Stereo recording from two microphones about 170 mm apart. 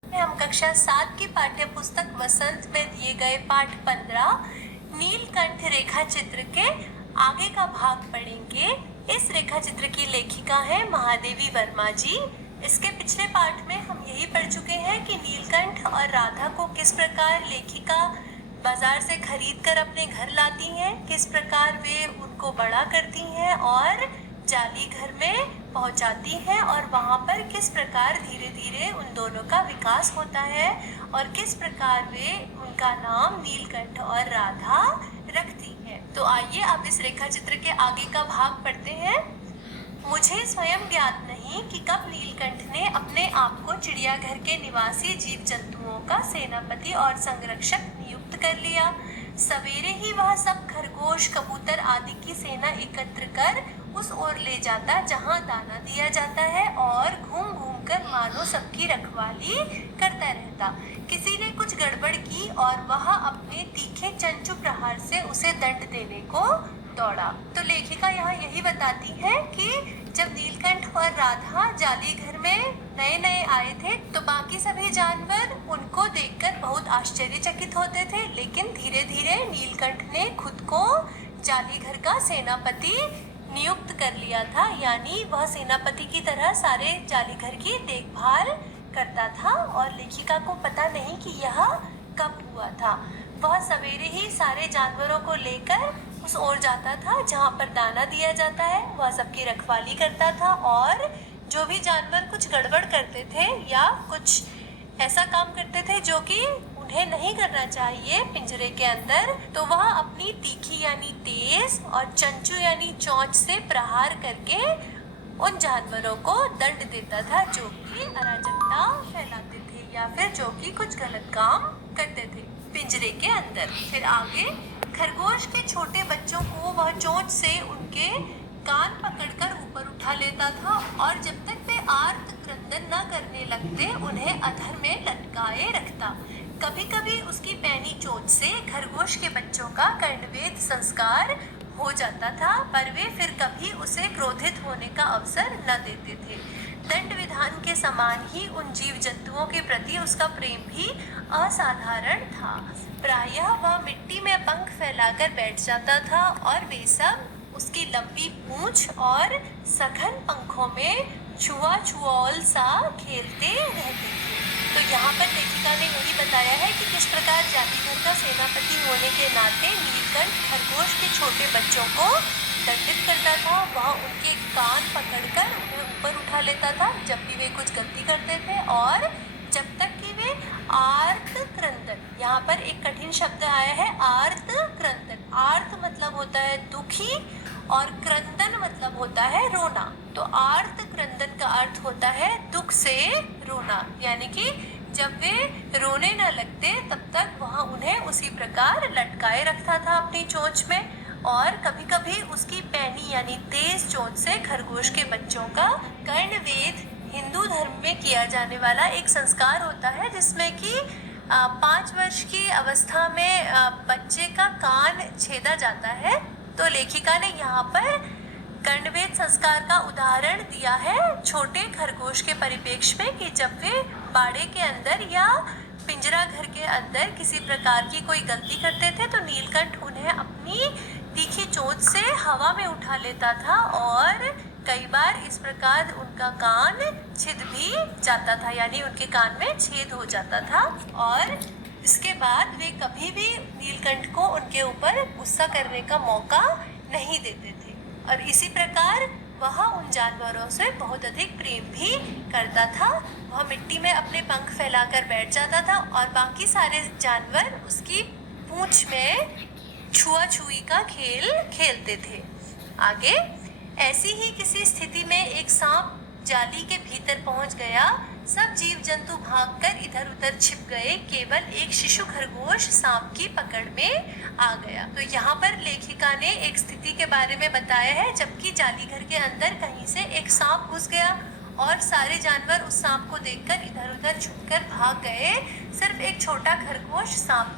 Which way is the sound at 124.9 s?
30° right (ahead or behind).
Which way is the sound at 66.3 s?
25° right (ahead or behind).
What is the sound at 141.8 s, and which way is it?
A woman's voice, 30° right (ahead or behind).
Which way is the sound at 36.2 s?
35° right (ahead or behind).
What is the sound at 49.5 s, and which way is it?
A woman's voice, 35° right (ahead or behind).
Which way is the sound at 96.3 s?
35° right (ahead or behind).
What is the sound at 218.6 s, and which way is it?
A woman's voice, 40° right (ahead or behind).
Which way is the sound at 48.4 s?
35° right (ahead or behind).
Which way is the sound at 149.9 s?
35° right (ahead or behind).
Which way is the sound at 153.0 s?
40° right (ahead or behind).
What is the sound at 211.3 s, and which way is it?
Music, 45° right (ahead or behind).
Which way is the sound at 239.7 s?
35° right (ahead or behind).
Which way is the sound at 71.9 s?
25° right (ahead or behind).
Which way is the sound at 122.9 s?
30° right (ahead or behind).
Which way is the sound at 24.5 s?
35° right (ahead or behind).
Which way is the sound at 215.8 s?
45° right (ahead or behind).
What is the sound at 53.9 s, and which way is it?
A woman's voice, 30° right (ahead or behind).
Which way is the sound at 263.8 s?
55° right (ahead or behind).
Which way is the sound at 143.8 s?
35° right (ahead or behind).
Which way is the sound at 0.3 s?
30° right (ahead or behind).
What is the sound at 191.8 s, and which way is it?
A woman's voice, 40° right (ahead or behind).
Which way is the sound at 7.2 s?
35° right (ahead or behind).